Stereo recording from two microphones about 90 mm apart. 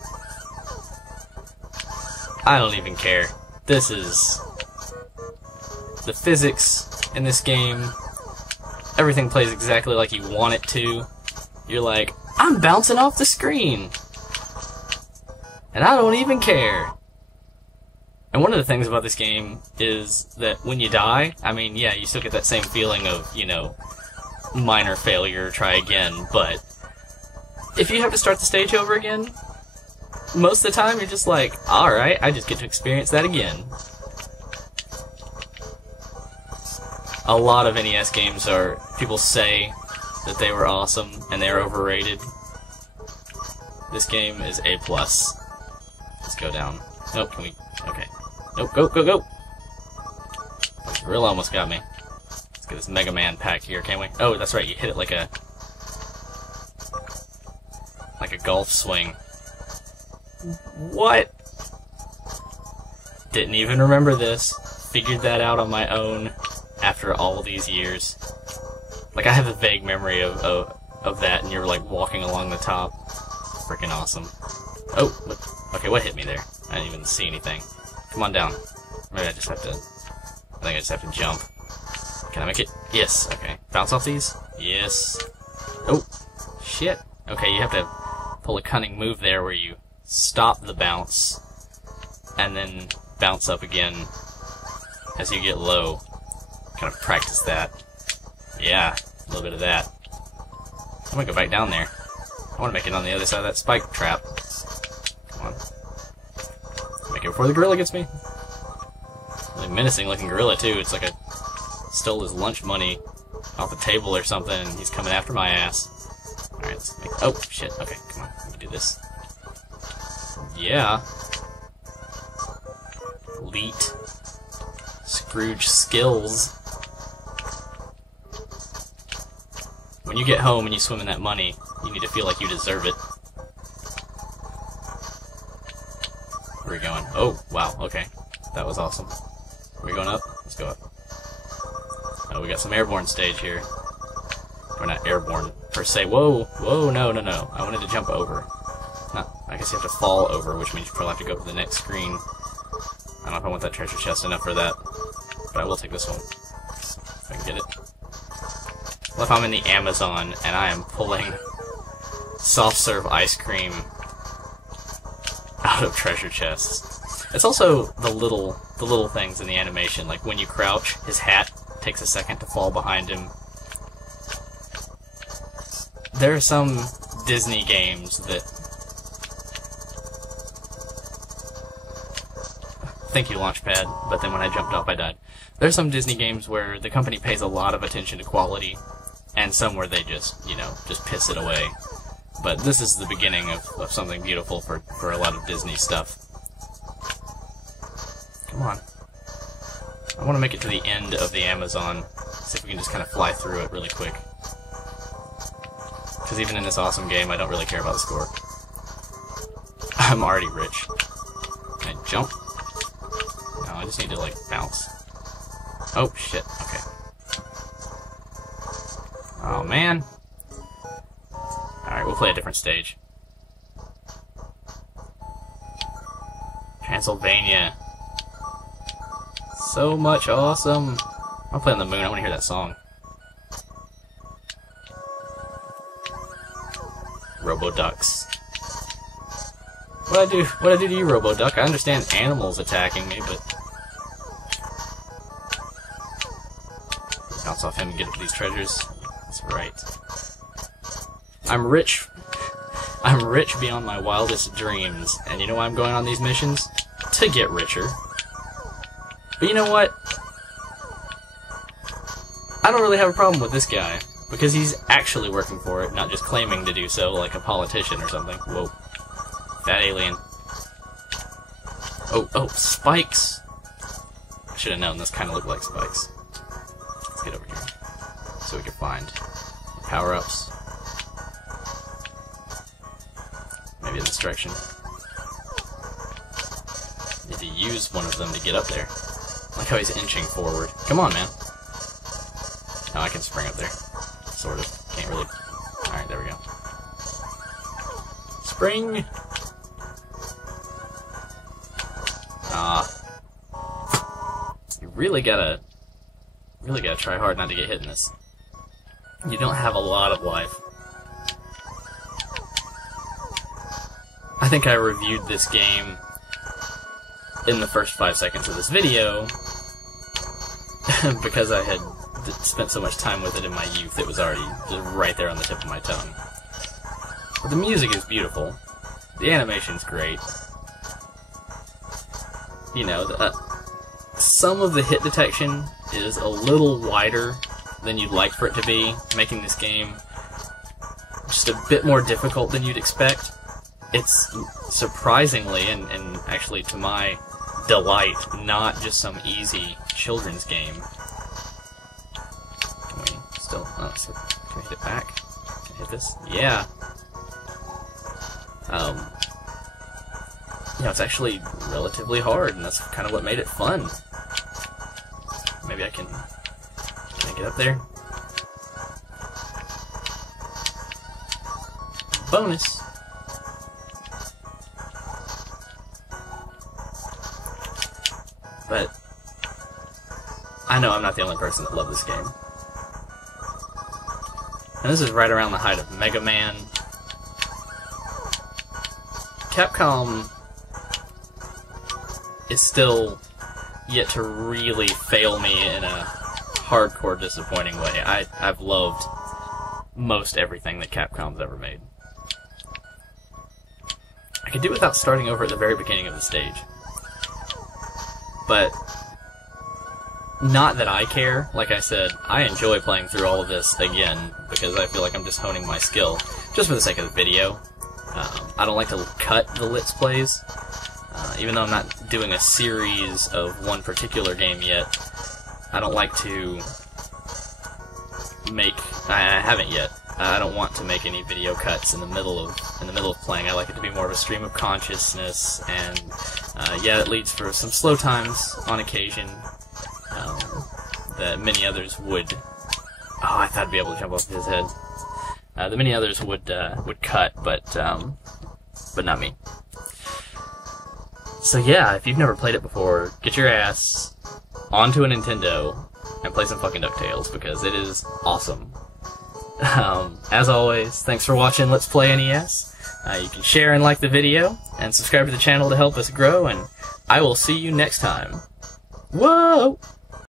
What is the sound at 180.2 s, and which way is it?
Music, 50° left (ahead or behind).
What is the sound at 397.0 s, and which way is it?
Speech, 15° left (ahead or behind).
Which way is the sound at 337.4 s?
5° right (ahead or behind).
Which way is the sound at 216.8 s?
45° left (ahead or behind).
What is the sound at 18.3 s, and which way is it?
Speech, 10° left (ahead or behind).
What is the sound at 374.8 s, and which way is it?
Music, 50° left (ahead or behind).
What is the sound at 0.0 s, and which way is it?
Music, 50° left (ahead or behind).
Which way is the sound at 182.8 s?
10° left (ahead or behind).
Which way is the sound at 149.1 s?
10° left (ahead or behind).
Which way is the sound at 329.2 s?
15° left (ahead or behind).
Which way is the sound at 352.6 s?
Centre (ahead or behind).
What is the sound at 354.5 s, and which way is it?
Speech, 15° left (ahead or behind).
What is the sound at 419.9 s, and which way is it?
Speech, 5° left (ahead or behind).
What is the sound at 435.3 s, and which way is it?
Speech, centre (ahead or behind).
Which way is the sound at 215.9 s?
10° left (ahead or behind).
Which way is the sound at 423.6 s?
10° left (ahead or behind).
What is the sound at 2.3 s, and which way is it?
Speech, 10° left (ahead or behind).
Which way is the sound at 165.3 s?
10° left (ahead or behind).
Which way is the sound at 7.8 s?
50° left (ahead or behind).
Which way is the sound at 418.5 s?
15° left (ahead or behind).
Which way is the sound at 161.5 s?
50° left (ahead or behind).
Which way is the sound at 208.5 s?
45° left (ahead or behind).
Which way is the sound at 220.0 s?
50° left (ahead or behind).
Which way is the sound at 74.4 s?
45° left (ahead or behind).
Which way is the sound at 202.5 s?
5° left (ahead or behind).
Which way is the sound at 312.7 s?
50° left (ahead or behind).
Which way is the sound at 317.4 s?
10° left (ahead or behind).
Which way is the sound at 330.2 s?
50° left (ahead or behind).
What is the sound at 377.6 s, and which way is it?
Shuffling cards, 5° right (ahead or behind).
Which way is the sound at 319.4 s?
50° left (ahead or behind).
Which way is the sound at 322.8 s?
Centre (ahead or behind).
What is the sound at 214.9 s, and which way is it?
Music, 50° left (ahead or behind).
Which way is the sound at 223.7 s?
50° left (ahead or behind).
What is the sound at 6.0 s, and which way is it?
Speech, 5° left (ahead or behind).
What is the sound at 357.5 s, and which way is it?
Music, 50° left (ahead or behind).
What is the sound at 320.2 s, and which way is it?
Music, 50° left (ahead or behind).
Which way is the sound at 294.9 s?
10° left (ahead or behind).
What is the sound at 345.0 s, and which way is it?
Speech, 20° left (ahead or behind).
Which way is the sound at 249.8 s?
50° left (ahead or behind).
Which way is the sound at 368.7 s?
50° left (ahead or behind).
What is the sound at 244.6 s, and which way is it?
Music, 50° left (ahead or behind).